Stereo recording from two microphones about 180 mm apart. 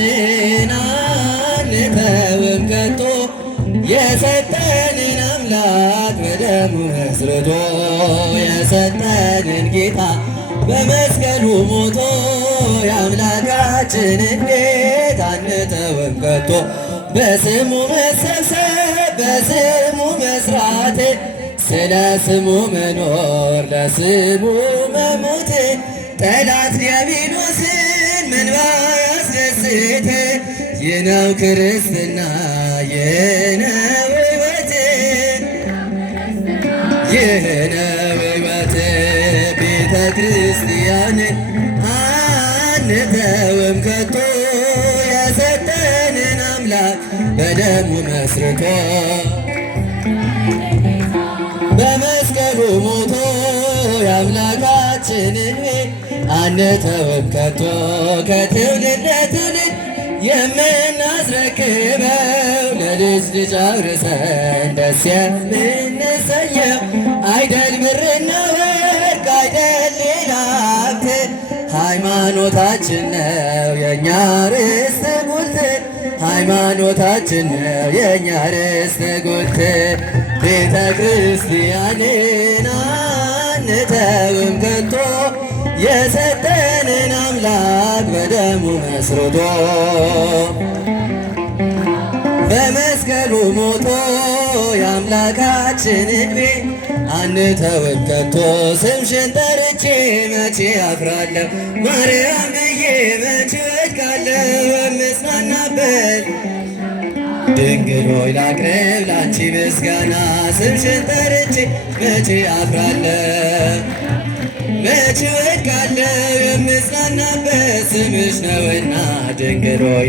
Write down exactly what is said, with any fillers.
ከቶ የሰጠንን አምላክ በደሙ መስርቶ የሰጠንን ጌታ በመስቀሉ ሞቶ የአምላካችንን ቤት አንተወም ከቶ በስሙ መሰብሰብ በስሙ መስራት ስለ ስሙ መኖር ለስሙ መሞት ጠላት ዲያብሎስን መንበር ያስደስት ይህ ነው ክርስትና ይህ ነው ሕይወት ይህ ነው ሕይወት ቤተ ክርስቲያንን አንተውም ከቶ የሰጠንን አምላክ በደሙ መስርቶ በመስቀሉ ሞቶ የአምላካችንን ቤት አንተውም ከቶ ከትውልድ ለትውልድ የምናስረክበው ለልጅ ልጅ አውርሰን ደስ የምንሰየው አይደል ብርና ወርቅ አይደል ሌላ ሀብት ሃይማኖታችን ነው የእኛ ርስት ጉልት ሃይማኖታችን ነው የእኛ ርስት ጉልት ቤተ ክርስቲያንን አንተውም ከቶ የሰጠንን አምላክ በደሙ መስርቶ በመስቀሉ ሞቶ የአምላካችንን ቤት አንተውም ከቶ ስምሽን ጠርቼ መቼ አፍራለሁ ማርያም ብዬ መቼ ወድቃለሁ የምጽናናበት ድንግል ሆይ ላቅርብ ላንቺ ምስጋና ስምሽን ጠርቼ መቼ አፍራለሁ መቼ ወድቃለሁ የምጽናናበት ስምሽ ነውና ድንግል ሆይ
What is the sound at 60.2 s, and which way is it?
Music, 30° right (ahead or behind).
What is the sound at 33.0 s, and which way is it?
Music, 70° right (ahead or behind).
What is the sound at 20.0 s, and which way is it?
Music, 25° right (ahead or behind).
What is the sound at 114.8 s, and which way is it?
Music, 40° right (ahead or behind).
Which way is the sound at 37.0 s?
70° right (ahead or behind).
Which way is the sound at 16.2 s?
20° right (ahead or behind).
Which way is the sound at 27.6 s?
70° right (ahead or behind).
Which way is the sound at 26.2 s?
45° right (ahead or behind).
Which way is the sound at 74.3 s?
10° right (ahead or behind).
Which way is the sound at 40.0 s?
70° right (ahead or behind).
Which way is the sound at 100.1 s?
35° right (ahead or behind).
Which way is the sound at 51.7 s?
25° right (ahead or behind).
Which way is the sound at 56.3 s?
25° right (ahead or behind).